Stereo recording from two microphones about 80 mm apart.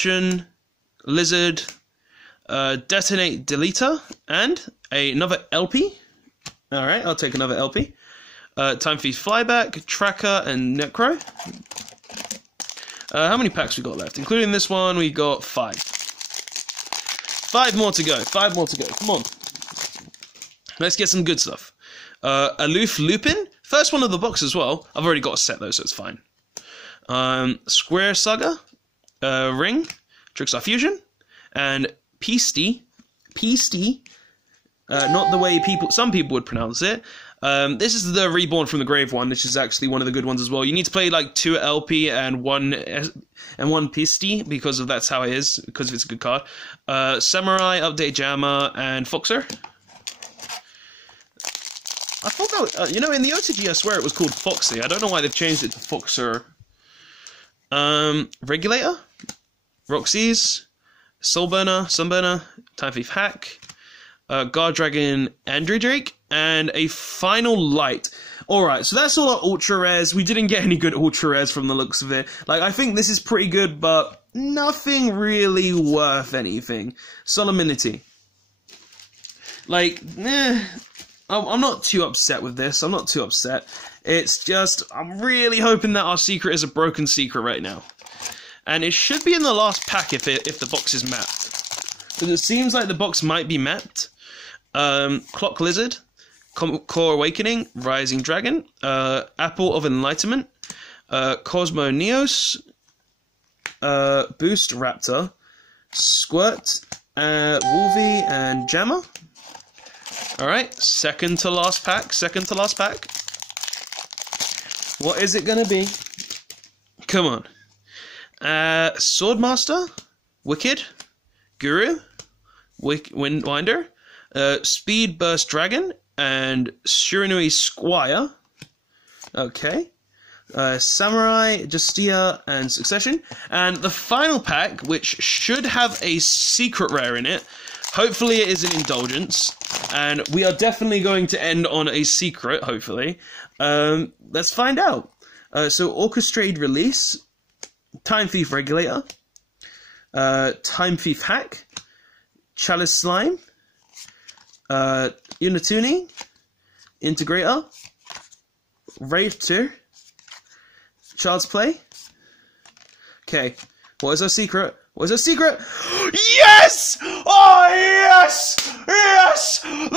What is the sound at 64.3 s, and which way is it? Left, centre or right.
Speech, centre.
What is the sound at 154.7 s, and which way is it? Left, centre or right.
Speech, left.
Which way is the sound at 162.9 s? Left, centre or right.
Left.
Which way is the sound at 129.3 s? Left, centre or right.
Left.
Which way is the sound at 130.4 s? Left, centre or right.
Left.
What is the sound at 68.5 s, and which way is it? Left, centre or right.
Speech, left.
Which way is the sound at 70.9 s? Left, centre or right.
Left.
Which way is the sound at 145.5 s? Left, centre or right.
Left.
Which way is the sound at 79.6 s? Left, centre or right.
Centre.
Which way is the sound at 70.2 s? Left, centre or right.
Centre.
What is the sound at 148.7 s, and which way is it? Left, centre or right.
Speech, left.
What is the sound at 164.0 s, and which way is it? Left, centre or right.
Speech, left.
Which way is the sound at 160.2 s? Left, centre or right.
Left.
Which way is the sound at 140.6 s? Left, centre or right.
Left.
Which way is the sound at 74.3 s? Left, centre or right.
Left.